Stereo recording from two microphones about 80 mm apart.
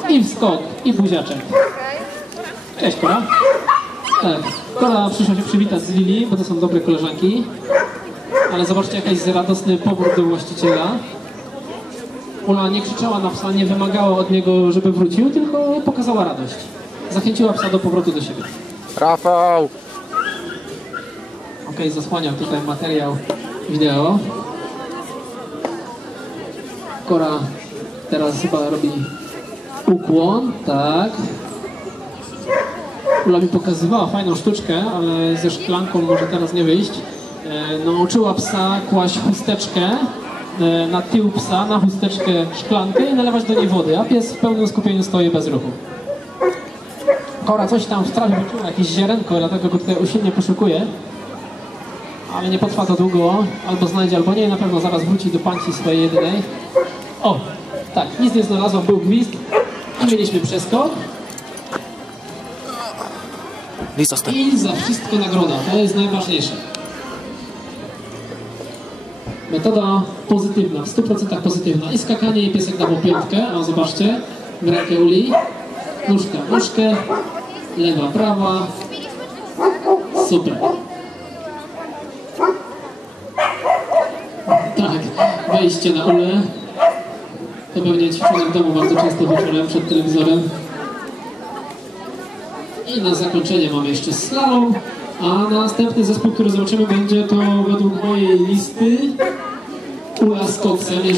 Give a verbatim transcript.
I wskok, i buziaczek. Cześć, Kora. Tak, Kora przyszła się przywitać z Lili, bo to są dobre koleżanki. Ale zobaczcie, jakaś radosny powrót do właściciela. Ula nie krzyczała na psa, nie wymagała od niego, żeby wrócił, tylko pokazała radość. Zachęciła psa do powrotu do siebie. Rafał! Okej, okay, zasłaniam tutaj materiał wideo. Kora teraz chyba robi ukłon, tak. Ula mi pokazywała fajną sztuczkę, ale ze szklanką może teraz nie wyjść. Nauczyła psa kłaść chusteczkę na tył psa, na chusteczkę szklankę i nalewać do niej wody, a pies w pełnym skupieniu stoi bez ruchu. Kora coś tam w trawie wyczuła, jakieś ziarenko, dlatego go tutaj usilnie poszukuje. Ale nie potrwa to długo, albo znajdzie, albo nie, na pewno zaraz wróci do panci swojej jedynej. O, tak, nic nie znalazła, był gwizd i mieliśmy przeskok. I za wszystko nagroda, to jest najważniejsze. Metoda pozytywna, w stu procentach pozytywna. I skakanie, i piesek dał piątkę, a zobaczcie, w rękę Uli. Nóżka, nóżkę, lewa, prawa. Super. Tak, wejście na Ulę. To pewnie ćwiczone w domu bardzo często wieczorem przed telewizorem. I na zakończenie mamy jeszcze slalom. A następny zespół, który zobaczymy, będzie to według mojej listy Ula z koksem.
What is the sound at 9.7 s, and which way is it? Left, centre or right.
A man's voice, centre.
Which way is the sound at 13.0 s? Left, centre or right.
Centre.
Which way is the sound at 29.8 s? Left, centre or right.
Centre.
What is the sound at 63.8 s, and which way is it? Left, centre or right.
Speech, centre.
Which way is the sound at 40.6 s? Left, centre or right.
Centre.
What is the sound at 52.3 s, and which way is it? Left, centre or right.
A man's voice, centre.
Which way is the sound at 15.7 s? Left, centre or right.
Centre.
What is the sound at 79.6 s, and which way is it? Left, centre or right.
Bow-wow, centre.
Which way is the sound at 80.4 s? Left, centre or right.
Centre.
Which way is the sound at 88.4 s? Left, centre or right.
Centre.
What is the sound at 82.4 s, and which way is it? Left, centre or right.
Bow-wow, centre.